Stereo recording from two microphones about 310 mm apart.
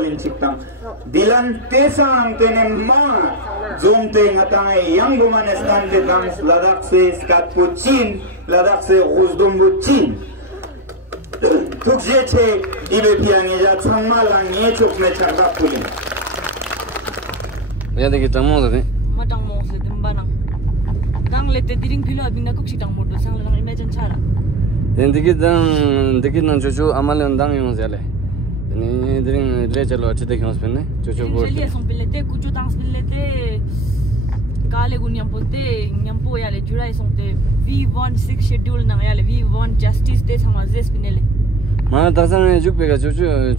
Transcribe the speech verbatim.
Ciktam dilan tesang tenemma zomte ngatangai yang bumanes tante tams ladak se skat pucin ladak se guzdum bucin tukje che ibe piange ja changma lang ye chok me charga pulin ya de ki tamo de ma tang mo se dimba nang dang lete diring philo abina kok sitang mo do sang lang imagine chara den de ki dang de ki nan jojo amal ndang yong jale ini dering le chalo अच्छे देखे उस पे ने जो जो बोल चलिए सम पिलेते कुछ डांस पिलेते काले गुनियम पोते न्यम्पो याले जुलाई समते V sixteen शेड्यूल ना याले V one जस्टिस ते समाजेस पिनेले माना दर्शन में जुक पेगा जो जो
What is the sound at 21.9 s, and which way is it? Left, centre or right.
Speech, left.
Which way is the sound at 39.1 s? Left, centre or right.
Left.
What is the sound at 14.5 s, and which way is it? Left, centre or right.
A man's voice, centre.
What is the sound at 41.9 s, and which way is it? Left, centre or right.
Speech, centre.